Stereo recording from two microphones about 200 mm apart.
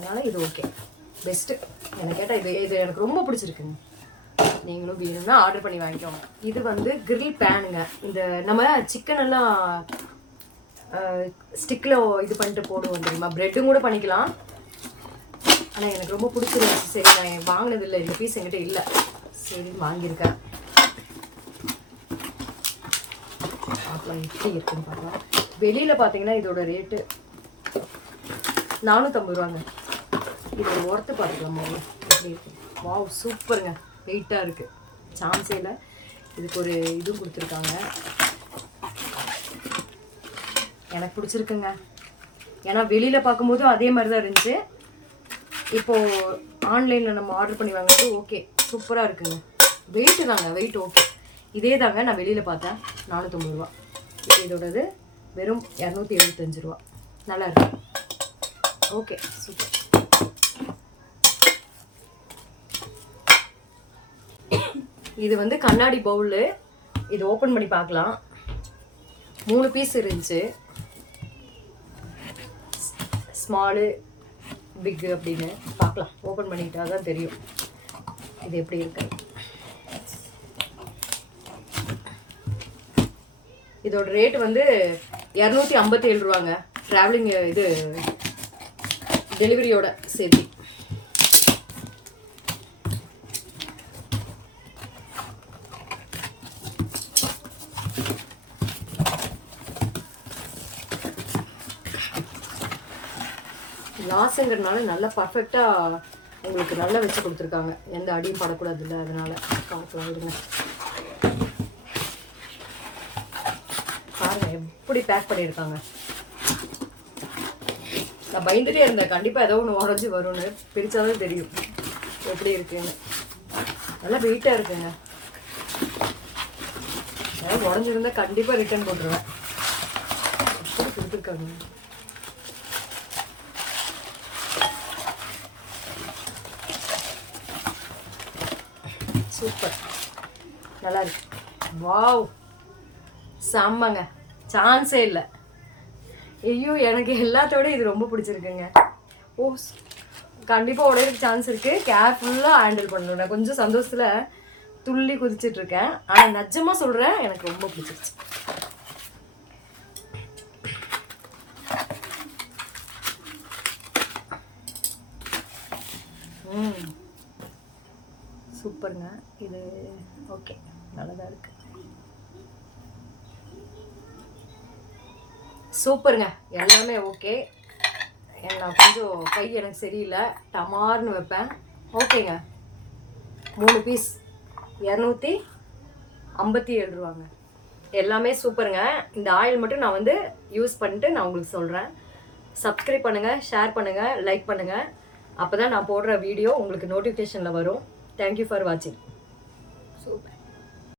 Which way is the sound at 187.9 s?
5° left (ahead or behind).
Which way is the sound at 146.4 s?
15° left (ahead or behind).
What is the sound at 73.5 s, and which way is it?
Speech, 10° left (ahead or behind).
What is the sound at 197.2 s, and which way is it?
Speech, 5° left (ahead or behind).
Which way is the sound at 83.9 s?
15° left (ahead or behind).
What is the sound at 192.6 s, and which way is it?
Speech, 5° left (ahead or behind).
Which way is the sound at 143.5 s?
20° left (ahead or behind).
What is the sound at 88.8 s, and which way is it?
Scissors, 5° left (ahead or behind).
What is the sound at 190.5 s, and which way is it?
A woman's voice, 10° left (ahead or behind).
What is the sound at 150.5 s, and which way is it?
Speech, 15° left (ahead or behind).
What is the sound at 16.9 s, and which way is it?
Speech, 15° left (ahead or behind).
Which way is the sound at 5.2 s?
20° left (ahead or behind).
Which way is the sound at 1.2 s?
20° left (ahead or behind).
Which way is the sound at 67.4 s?
15° left (ahead or behind).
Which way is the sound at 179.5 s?
20° left (ahead or behind).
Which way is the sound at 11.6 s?
10° left (ahead or behind).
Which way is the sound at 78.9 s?
Centre (ahead or behind).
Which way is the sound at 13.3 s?
15° left (ahead or behind).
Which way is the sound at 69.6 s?
15° left (ahead or behind).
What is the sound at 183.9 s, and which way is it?
Dishes, 20° left (ahead or behind).